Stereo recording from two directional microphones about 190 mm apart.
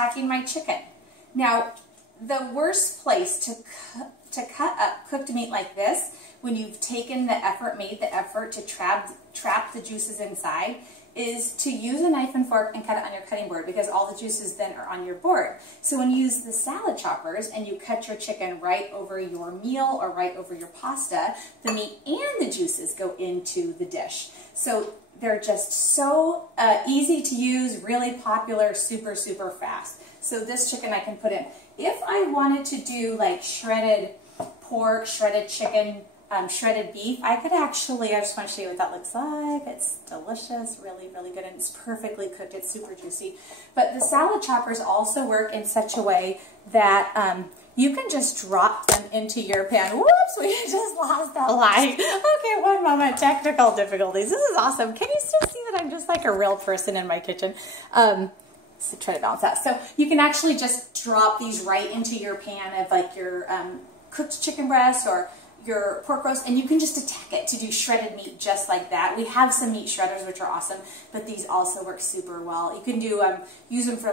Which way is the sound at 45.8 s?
15° right (ahead or behind).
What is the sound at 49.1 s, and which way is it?
A woman's voice, 15° left (ahead or behind).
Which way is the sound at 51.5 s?
Centre (ahead or behind).